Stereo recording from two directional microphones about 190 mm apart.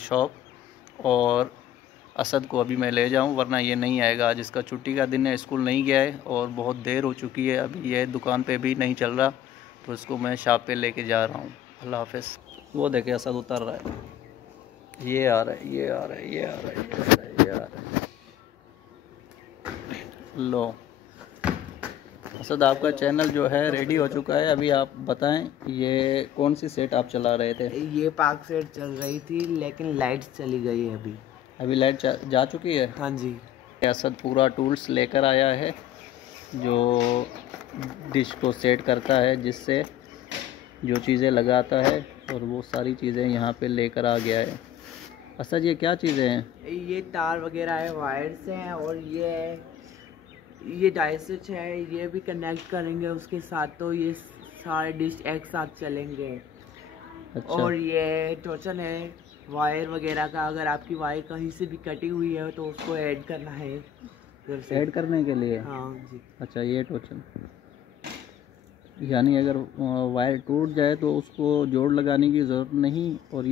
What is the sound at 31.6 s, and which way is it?
Speech, 30° left (ahead or behind).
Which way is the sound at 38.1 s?
25° left (ahead or behind).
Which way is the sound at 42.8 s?
25° left (ahead or behind).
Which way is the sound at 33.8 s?
25° left (ahead or behind).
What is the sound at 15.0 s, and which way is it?
Speech, 15° left (ahead or behind).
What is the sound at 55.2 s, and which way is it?
Speech, 10° right (ahead or behind).